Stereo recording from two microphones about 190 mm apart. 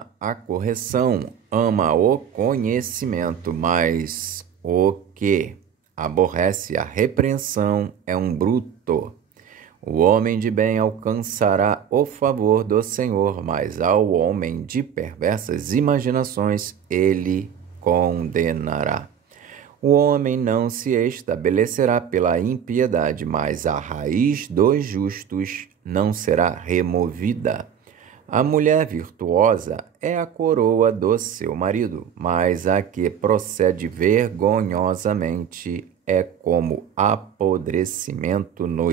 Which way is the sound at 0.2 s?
45° right (ahead or behind).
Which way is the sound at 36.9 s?
40° right (ahead or behind).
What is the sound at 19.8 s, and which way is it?
Speech, 50° right (ahead or behind).